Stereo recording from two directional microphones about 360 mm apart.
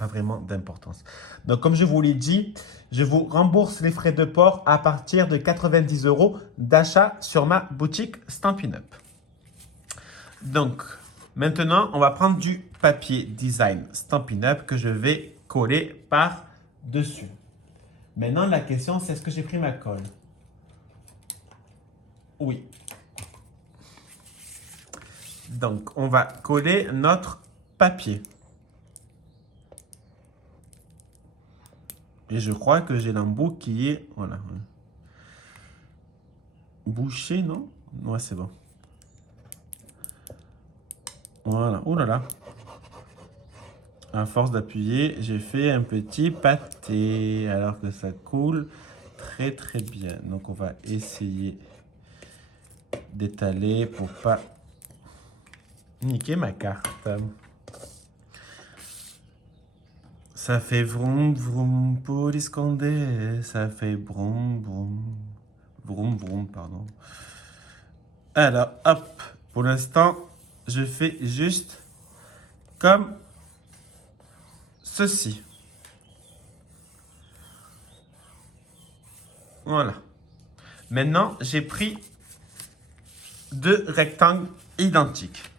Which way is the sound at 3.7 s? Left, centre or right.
Centre.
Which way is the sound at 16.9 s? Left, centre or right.
Centre.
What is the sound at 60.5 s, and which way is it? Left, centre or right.
Speech, centre.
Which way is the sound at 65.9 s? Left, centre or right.
Centre.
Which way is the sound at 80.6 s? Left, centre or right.
Centre.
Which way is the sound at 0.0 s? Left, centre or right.
Centre.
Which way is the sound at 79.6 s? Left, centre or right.
Centre.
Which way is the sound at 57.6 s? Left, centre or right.
Centre.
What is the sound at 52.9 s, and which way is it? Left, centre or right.
Chopping, centre.